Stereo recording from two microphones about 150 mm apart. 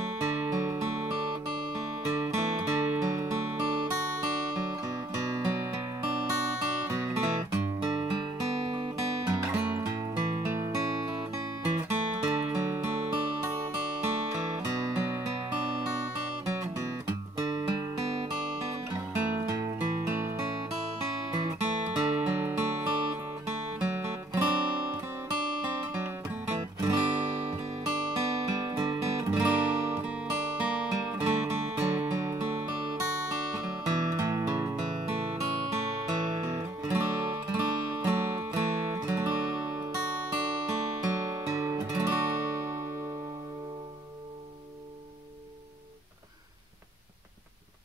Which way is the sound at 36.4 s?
20° right (ahead or behind).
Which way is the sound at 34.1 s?
20° right (ahead or behind).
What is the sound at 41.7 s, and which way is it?
Music, 20° right (ahead or behind).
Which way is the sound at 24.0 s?
15° right (ahead or behind).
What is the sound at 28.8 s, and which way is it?
Music, 20° right (ahead or behind).